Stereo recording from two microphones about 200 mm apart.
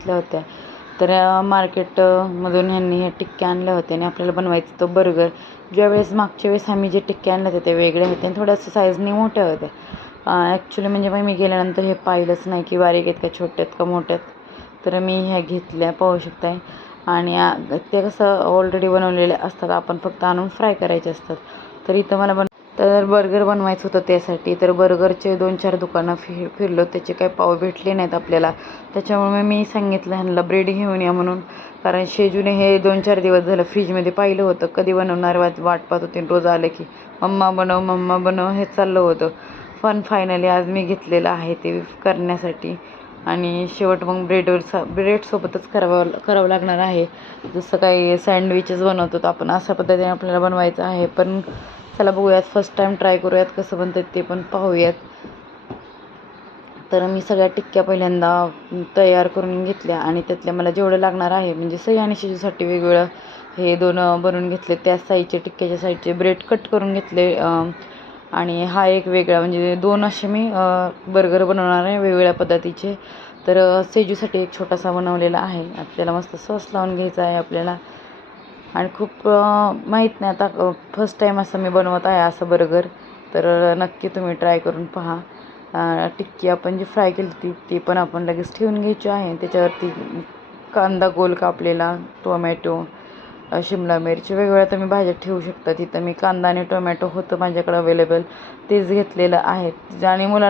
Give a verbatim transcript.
होत्या. तर मार्केटमधून ह्यांनी ह्या टिक्क्या आणल्या होत्या आणि आपल्याला बनवायचं तो बर्गर. ज्यावेळेस मागच्या वेळेस आम्ही जे टिक्क्या आणल्या होत्या ते वेगळे होते आणि थोड्याशा साईजने मोठ्या होत्या. ॲक्च्युली म्हणजे मग मी गेल्यानंतर हे पाहिलंच नाही की बारीक आहेत का छोट्या आहेत का मोठ्यात. तर मी ह्या घेतल्या पाहू शकताय. आणि ते कसं ऑलरेडी बनवलेले असतात, आपण फक्त आणून फ्राय करायचे असतात. तर इथं मला बन तर बर्गर बनवायचं होतं त्यासाठी. तर बर्गरचे दोन चार दुकानं फि फिरलो त्याचे काही पाव भेटले नाहीत आपल्याला. त्याच्यामुळे मी सांगितलं ह्यांना ब्रेड घेऊन या म्हणून. कारण शेजूने हे दोन चार दिवस झालं फ्रीजमध्ये पाहिलं होतं, कधी बनवणार वाट वाट पाहत होते. रोज आलं की मम्मा बनव मम्मा बनव हे चाललं होतं. पण फायनली आज मी घेतलेलं आहे ते करण्यासाठी. आणि शेवट मग ब्रेडवर ब्रेडसोबतच करावं करावं लागणार आहे. जसं काही सँडविचेस बनवतो तर आपण अशा पद्धतीने आपल्याला बनवायचं आहे. पण चला बघूयात, फर्स्ट टाईम ट्राय करूयात कसं बनतात ते पण पाहूयात. तर मी सगळ्या टिक्क्या पहिल्यांदा तयार करून घेतल्या आणि त्यातल्या मला जेवढं लागणार आहे म्हणजे सई आणि शिजूसाठी वेगवेगळं हे दोन बनवून घेतले. त्या साईजचे टिक्क्याच्या साईजचे ब्रेड कट करून घेतले. आणि हा एक वेगळा म्हणजे दोन असे मी बर्गर बनवणार आहे वेगवेगळ्या पद्धतीचे. तर सेजूसाठी एक छोटासा बनवलेला आहे. आपल्याला मस्त सॉस लावून घ्यायचा आहे आपल्याला. आणि खूप माहीत नाही, आता फर्स्ट टाईम असं मी बनवत आहे असं बर्गर. तर नक्की तुम्ही ट्राय करून पहा. टिक्की आपण जी फ्राय केली ती ती पण आपण लगेच ठेवून घ्यायची आहे. त्याच्यावरती कांदा गोल कापलेला, टोमॅटो, शिमला मिरची, वेगवेगळ्या तुम्ही भाज्या ठेवू शकता. तिथं मी कांदा आणि टोमॅटो होतं माझ्याकडे अवेलेबल, तेच घेतलेलं आहे. आणि मुलांना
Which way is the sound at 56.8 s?
15° left (ahead or behind).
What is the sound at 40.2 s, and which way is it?
A woman's voice, 5° left (ahead or behind).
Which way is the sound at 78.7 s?
15° left (ahead or behind).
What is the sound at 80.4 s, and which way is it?
Speech, 15° left (ahead or behind).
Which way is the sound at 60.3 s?
15° left (ahead or behind).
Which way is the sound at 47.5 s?
15° left (ahead or behind).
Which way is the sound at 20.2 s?
15° left (ahead or behind).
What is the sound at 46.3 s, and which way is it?
Speech, 35° left (ahead or behind).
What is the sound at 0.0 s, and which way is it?
A woman's voice, 15° left (ahead or behind).